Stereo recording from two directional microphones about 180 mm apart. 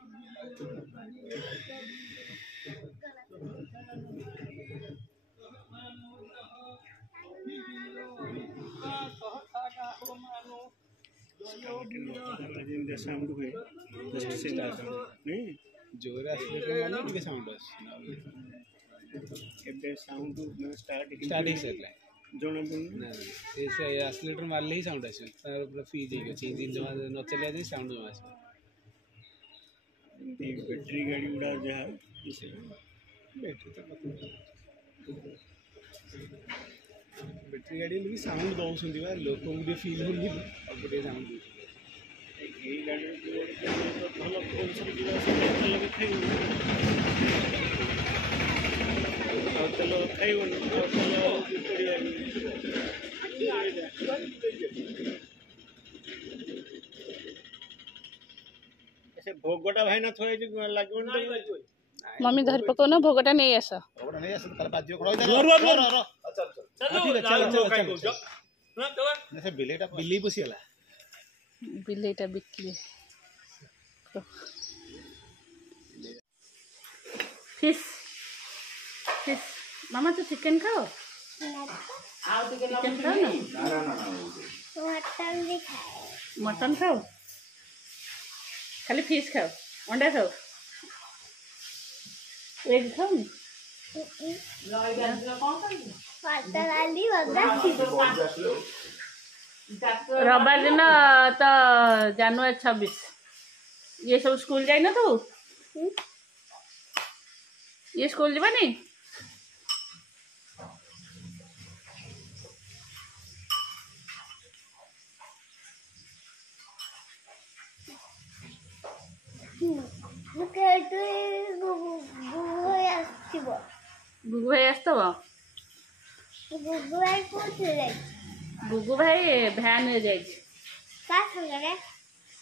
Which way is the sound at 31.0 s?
65° right (ahead or behind).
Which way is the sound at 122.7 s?
15° left (ahead or behind).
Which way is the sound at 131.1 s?
10° left (ahead or behind).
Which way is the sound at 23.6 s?
45° right (ahead or behind).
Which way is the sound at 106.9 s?
10° left (ahead or behind).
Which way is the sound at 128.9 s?
15° right (ahead or behind).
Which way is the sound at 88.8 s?
5° right (ahead or behind).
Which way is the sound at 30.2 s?
35° right (ahead or behind).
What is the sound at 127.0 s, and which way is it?
A child's voice, 10° left (ahead or behind).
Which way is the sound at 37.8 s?
50° right (ahead or behind).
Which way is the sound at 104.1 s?
10° right (ahead or behind).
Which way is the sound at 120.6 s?
15° left (ahead or behind).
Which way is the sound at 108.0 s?
5° right (ahead or behind).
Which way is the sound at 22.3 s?
70° right (ahead or behind).